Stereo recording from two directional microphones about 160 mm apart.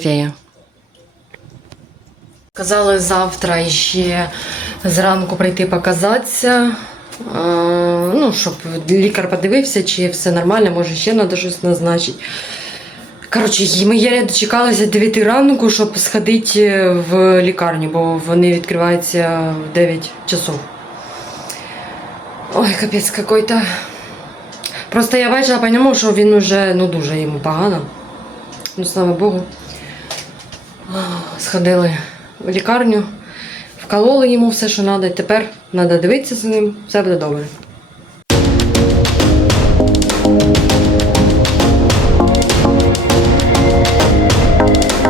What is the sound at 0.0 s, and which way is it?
Speech, centre (ahead or behind).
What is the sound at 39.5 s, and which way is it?
Music, centre (ahead or behind).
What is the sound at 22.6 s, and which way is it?
A woman's voice, 15° left (ahead or behind).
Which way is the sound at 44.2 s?
Centre (ahead or behind).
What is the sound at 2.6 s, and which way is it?
Speech, 5° left (ahead or behind).